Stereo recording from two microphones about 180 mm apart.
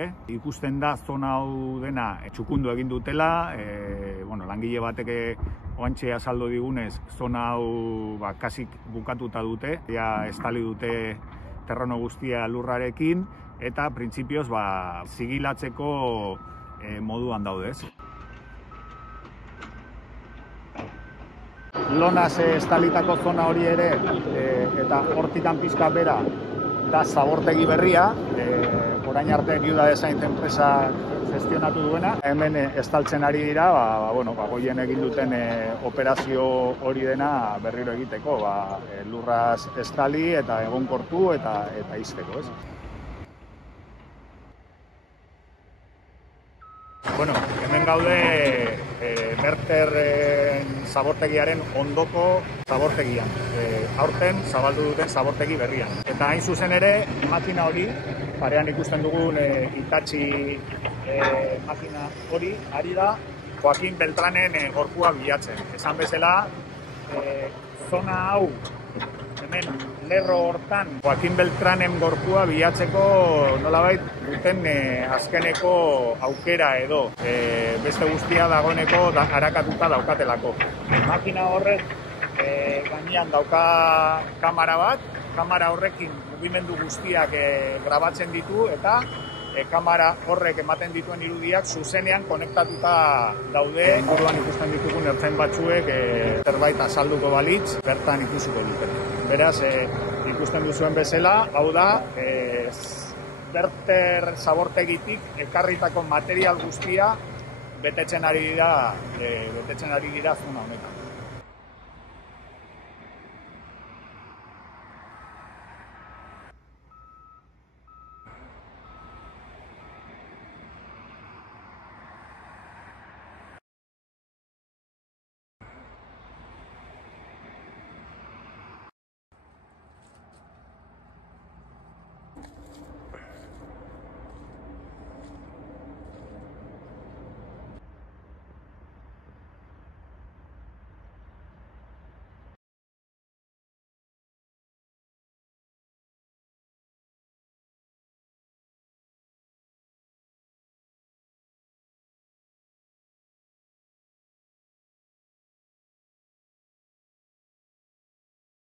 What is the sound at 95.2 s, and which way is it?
A man's voice, 10° left (ahead or behind).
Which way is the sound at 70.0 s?
Centre (ahead or behind).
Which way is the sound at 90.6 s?
20° left (ahead or behind).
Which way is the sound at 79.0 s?
10° left (ahead or behind).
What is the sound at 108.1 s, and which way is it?
Speech, 20° left (ahead or behind).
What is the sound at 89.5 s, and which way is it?
Speech, 20° left (ahead or behind).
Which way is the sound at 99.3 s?
20° left (ahead or behind).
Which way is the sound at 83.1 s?
15° left (ahead or behind).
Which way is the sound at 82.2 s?
50° right (ahead or behind).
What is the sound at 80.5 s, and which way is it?
Vehicle, 45° right (ahead or behind).